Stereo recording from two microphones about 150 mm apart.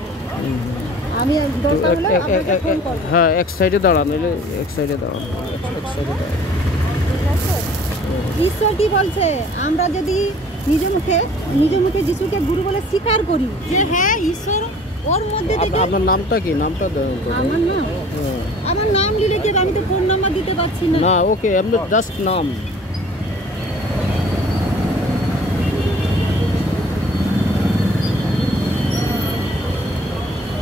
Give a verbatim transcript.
আমি দরকার হলে আপনাকে ফোন করব। হ্যাঁ এক সাইডে দাঁড়ান, এক সাইডে দাঁড়ান, এক সাইডে দাঁড়ান। ঈশ্বর কি বলছে, আমরা যদি নিজ মুখে নিজ মুখে যিশুকে গুরু বলে স্বীকার করি যে হ্যাঁ ঈশ্বর ওর মধ্যে থেকে। আপনার নামটা কি? নামটা দেন। আমার নাম আমার নাম দিলে কি আমি তো ফোন নাম্বার দিতে পারছি না। না ওকে, আপনি জাস্ট নাম।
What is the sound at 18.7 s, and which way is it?
Speech, 45° left (ahead or behind).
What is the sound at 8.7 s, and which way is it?
Speech, 45° left (ahead or behind).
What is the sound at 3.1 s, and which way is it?
Speech, 70° left (ahead or behind).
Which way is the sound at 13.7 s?
55° left (ahead or behind).